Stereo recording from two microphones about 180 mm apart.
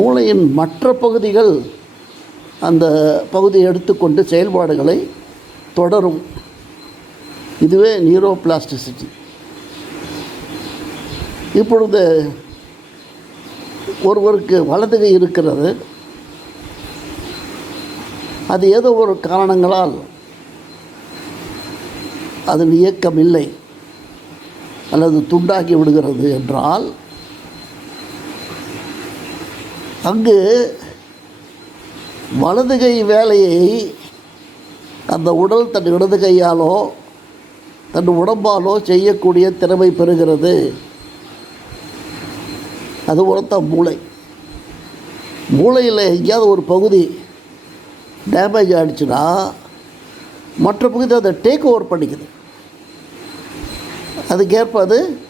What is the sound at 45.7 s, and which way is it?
A man's voice, centre (ahead or behind).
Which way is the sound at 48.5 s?
Centre (ahead or behind).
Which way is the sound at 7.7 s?
5° left (ahead or behind).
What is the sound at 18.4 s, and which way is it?
A man's voice, 5° left (ahead or behind).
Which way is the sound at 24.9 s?
5° left (ahead or behind).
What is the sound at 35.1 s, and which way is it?
A man's voice, 5° left (ahead or behind).